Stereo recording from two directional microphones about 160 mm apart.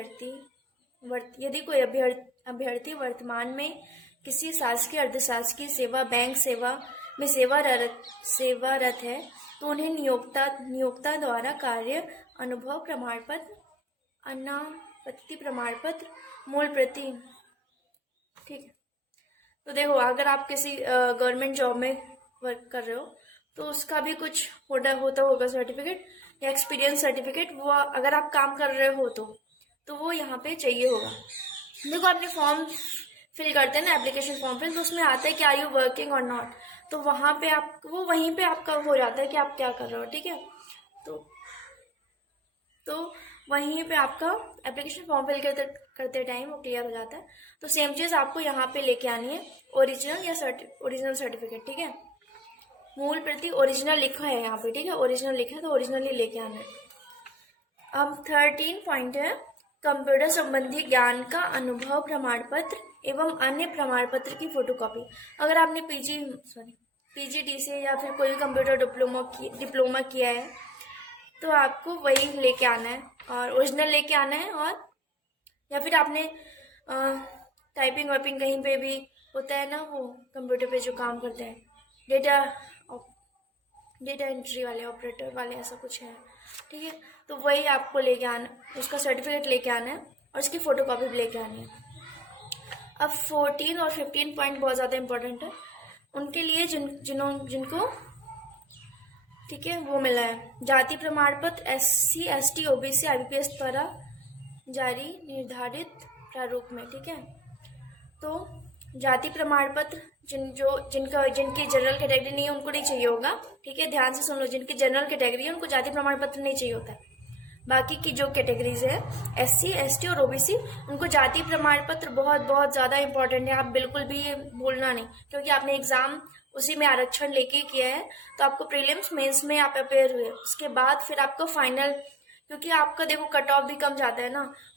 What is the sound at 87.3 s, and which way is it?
Speech, 15° left (ahead or behind).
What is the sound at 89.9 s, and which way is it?
A woman's voice, 10° left (ahead or behind).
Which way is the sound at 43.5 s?
15° left (ahead or behind).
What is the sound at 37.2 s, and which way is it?
A woman's voice, 15° left (ahead or behind).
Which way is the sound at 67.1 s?
15° left (ahead or behind).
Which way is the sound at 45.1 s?
15° left (ahead or behind).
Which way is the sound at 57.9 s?
15° left (ahead or behind).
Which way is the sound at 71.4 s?
15° left (ahead or behind).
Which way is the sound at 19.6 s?
15° left (ahead or behind).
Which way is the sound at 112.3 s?
15° left (ahead or behind).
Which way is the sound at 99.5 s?
15° left (ahead or behind).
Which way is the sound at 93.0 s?
15° left (ahead or behind).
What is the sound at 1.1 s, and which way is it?
A woman's voice, 15° left (ahead or behind).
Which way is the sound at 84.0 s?
15° left (ahead or behind).